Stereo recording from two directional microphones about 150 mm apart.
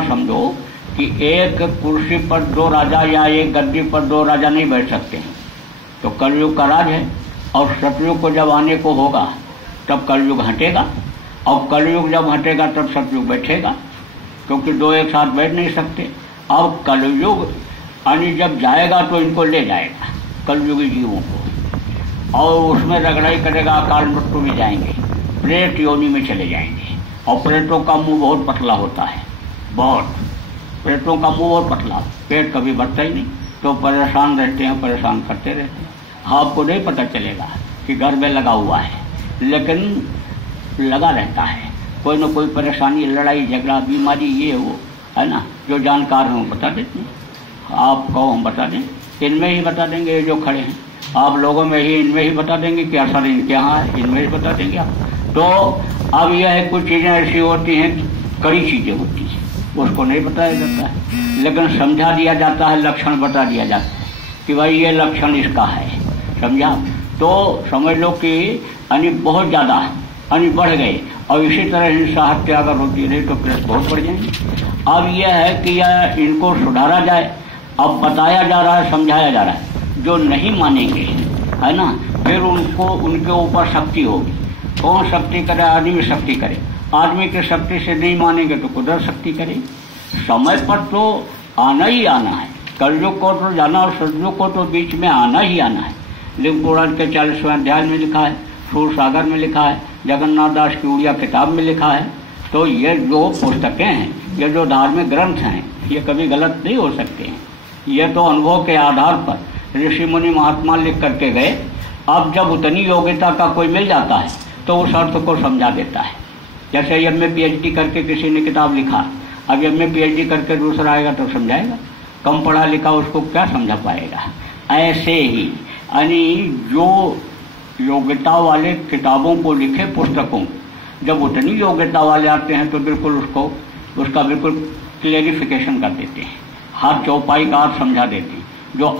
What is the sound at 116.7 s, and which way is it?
A man's voice, 45° left (ahead or behind).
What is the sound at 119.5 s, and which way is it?
A man's voice, 45° left (ahead or behind).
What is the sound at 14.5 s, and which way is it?
A man's voice, 45° left (ahead or behind).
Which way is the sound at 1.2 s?
45° left (ahead or behind).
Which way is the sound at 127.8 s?
45° left (ahead or behind).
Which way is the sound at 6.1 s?
40° left (ahead or behind).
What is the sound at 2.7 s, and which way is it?
A man's voice, 45° left (ahead or behind).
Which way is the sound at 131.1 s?
45° left (ahead or behind).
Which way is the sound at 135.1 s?
45° left (ahead or behind).